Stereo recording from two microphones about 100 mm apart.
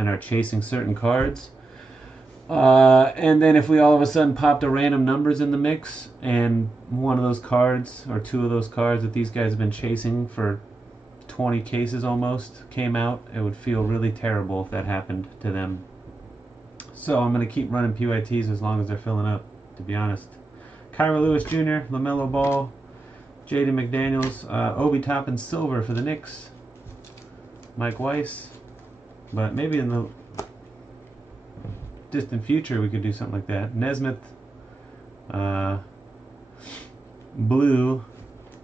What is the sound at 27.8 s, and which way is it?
Speech, 15° left (ahead or behind).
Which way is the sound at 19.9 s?
15° left (ahead or behind).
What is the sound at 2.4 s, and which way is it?
Speech, 5° left (ahead or behind).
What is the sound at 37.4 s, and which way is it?
Speech, 15° left (ahead or behind).